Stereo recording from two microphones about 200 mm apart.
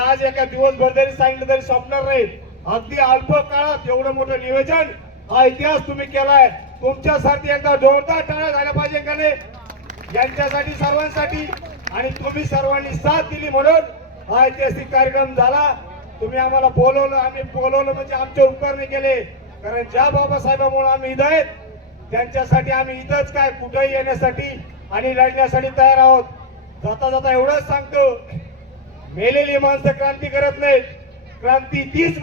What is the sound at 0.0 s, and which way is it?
A man's voice, 50° left (ahead or behind).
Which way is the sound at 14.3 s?
55° left (ahead or behind).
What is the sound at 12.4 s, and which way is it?
A man's voice, 55° left (ahead or behind).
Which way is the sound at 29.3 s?
55° left (ahead or behind).